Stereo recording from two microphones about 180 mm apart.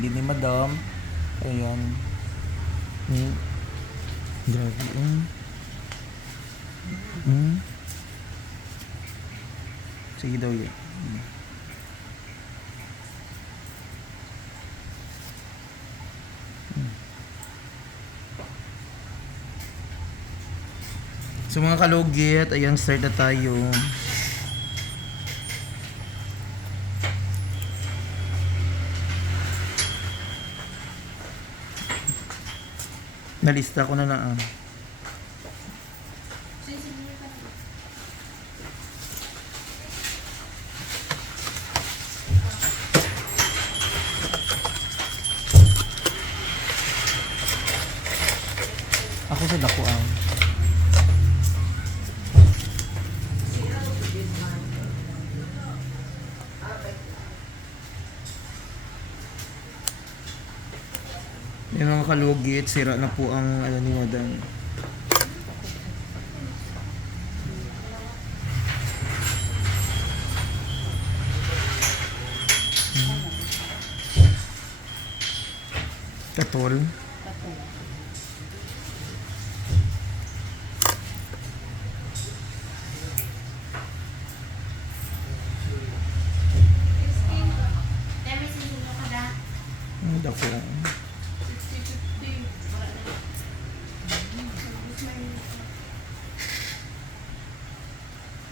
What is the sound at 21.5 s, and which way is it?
Speech, 90° left.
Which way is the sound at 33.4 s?
80° left.